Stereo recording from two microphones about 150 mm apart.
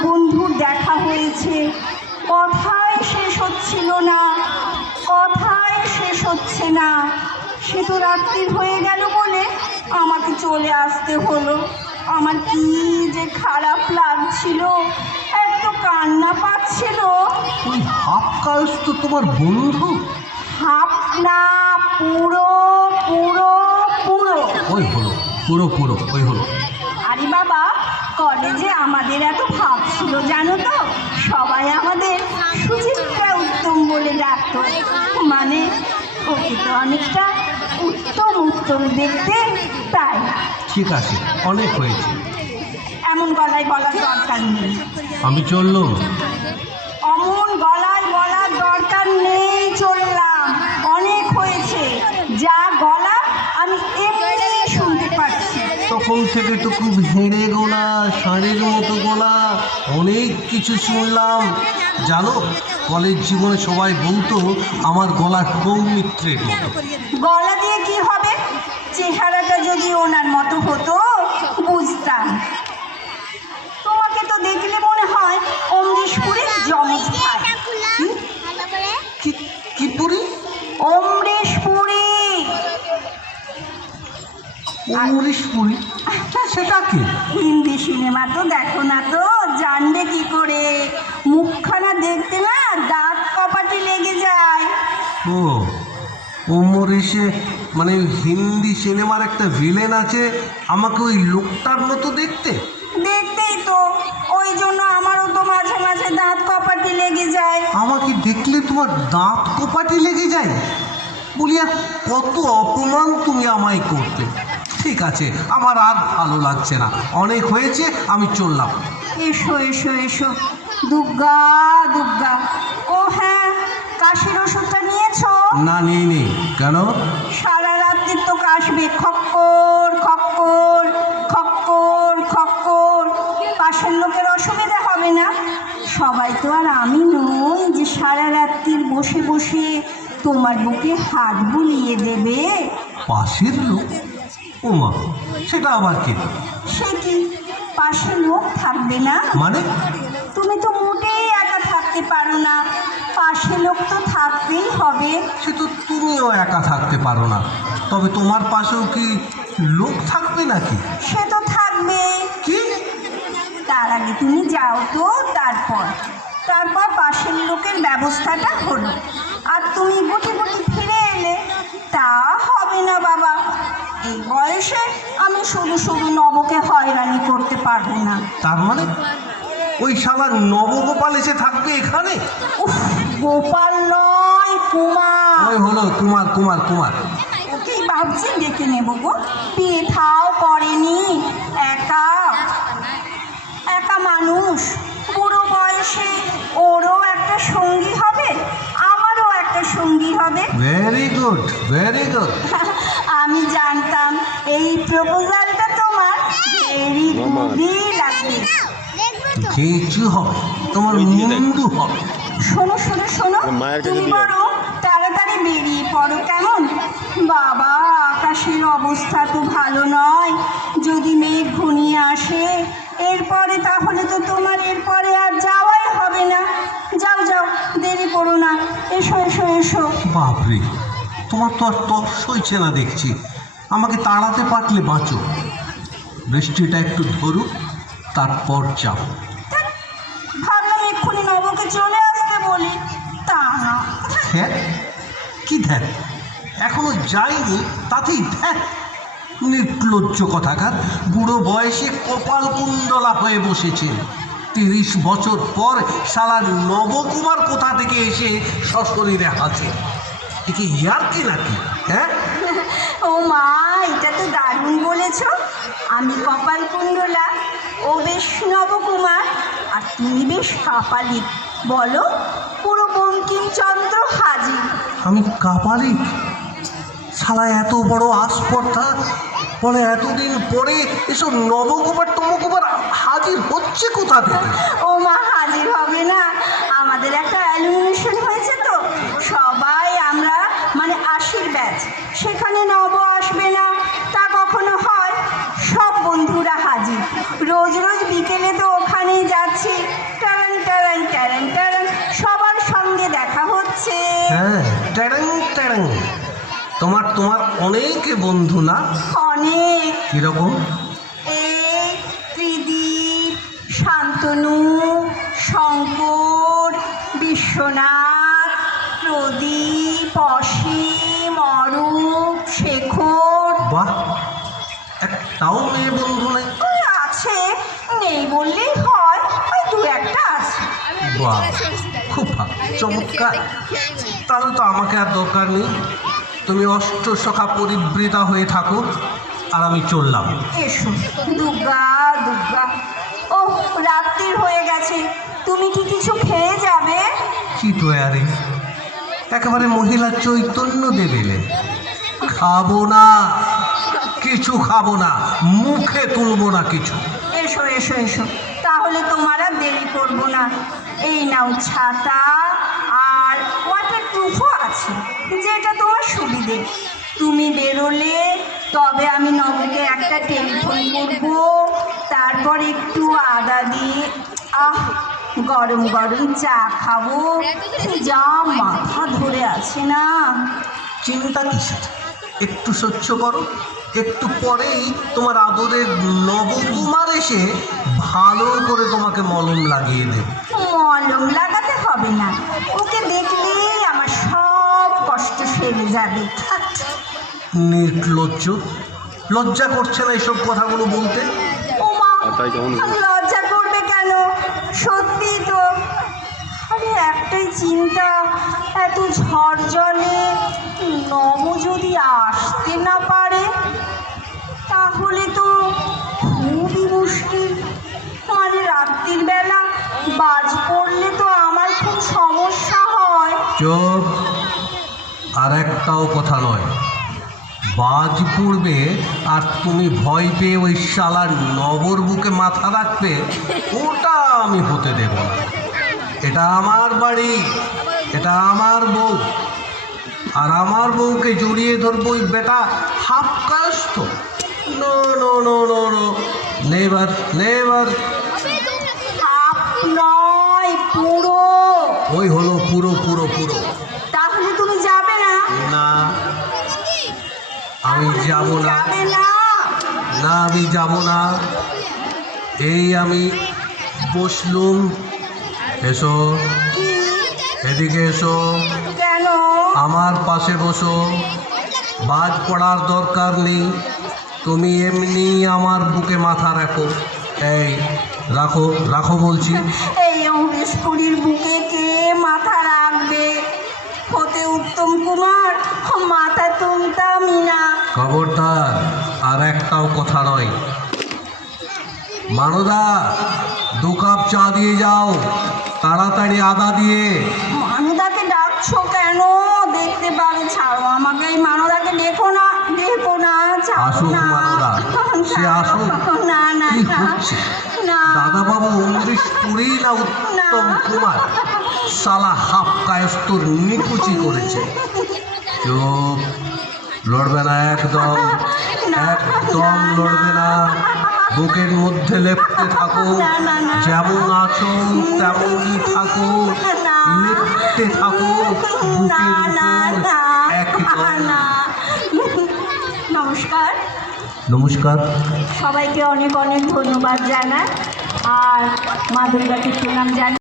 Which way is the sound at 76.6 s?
10° left (ahead or behind).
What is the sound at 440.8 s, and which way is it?
A man's voice, 25° left (ahead or behind).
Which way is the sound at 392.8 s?
20° left (ahead or behind).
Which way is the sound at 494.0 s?
25° left (ahead or behind).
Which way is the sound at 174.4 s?
25° left (ahead or behind).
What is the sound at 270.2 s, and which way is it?
A man's voice, 25° left (ahead or behind).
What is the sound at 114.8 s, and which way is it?
A man's voice, 25° left (ahead or behind).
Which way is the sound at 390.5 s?
25° left (ahead or behind).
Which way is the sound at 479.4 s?
20° left (ahead or behind).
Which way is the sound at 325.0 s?
25° left (ahead or behind).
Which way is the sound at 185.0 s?
25° left (ahead or behind).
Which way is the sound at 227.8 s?
25° left (ahead or behind).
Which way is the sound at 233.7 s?
25° left (ahead or behind).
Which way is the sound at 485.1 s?
20° left (ahead or behind).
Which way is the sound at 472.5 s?
25° left (ahead or behind).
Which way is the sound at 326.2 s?
25° left (ahead or behind).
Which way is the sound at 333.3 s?
90° left.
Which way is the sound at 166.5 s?
25° left (ahead or behind).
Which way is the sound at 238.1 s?
25° left (ahead or behind).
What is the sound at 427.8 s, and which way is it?
A man's voice, 25° left (ahead or behind).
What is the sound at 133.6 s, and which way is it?
A man's voice, 25° left (ahead or behind).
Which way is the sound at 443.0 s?
30° left (ahead or behind).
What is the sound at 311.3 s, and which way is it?
Child singing, 25° left (ahead or behind).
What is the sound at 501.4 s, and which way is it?
Speech, 25° left (ahead or behind).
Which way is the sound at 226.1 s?
25° left (ahead or behind).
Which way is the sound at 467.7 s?
20° left (ahead or behind).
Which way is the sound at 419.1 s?
25° left (ahead or behind).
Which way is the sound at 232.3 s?
25° left (ahead or behind).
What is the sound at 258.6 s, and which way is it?
A man's voice, 25° left (ahead or behind).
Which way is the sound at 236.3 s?
25° left (ahead or behind).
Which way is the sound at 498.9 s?
25° left (ahead or behind).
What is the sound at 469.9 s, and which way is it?
A man's voice, 20° left (ahead or behind).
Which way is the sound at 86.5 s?
20° left (ahead or behind).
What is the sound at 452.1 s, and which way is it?
A man's voice, 30° left (ahead or behind).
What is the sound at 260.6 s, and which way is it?
A man's voice, 25° left (ahead or behind).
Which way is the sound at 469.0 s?
20° left (ahead or behind).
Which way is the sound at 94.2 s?
25° left (ahead or behind).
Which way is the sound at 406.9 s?
25° left (ahead or behind).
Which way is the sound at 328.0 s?
25° left (ahead or behind).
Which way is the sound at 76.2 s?
Centre (ahead or behind).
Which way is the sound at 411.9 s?
25° left (ahead or behind).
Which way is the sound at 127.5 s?
25° left (ahead or behind).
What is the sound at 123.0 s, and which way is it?
A man's voice, 25° left (ahead or behind).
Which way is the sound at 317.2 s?
25° left (ahead or behind).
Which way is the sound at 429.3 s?
25° left (ahead or behind).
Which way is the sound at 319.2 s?
25° left (ahead or behind).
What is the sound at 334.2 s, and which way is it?
A man's voice, 25° left (ahead or behind).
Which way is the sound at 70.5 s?
20° left (ahead or behind).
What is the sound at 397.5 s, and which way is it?
A man's voice, 20° left (ahead or behind).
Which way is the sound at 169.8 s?
20° left (ahead or behind).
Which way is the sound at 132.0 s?
25° left (ahead or behind).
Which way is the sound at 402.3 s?
Centre (ahead or behind).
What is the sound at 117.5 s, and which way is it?
A woman's voice, 25° left (ahead or behind).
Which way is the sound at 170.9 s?
25° left (ahead or behind).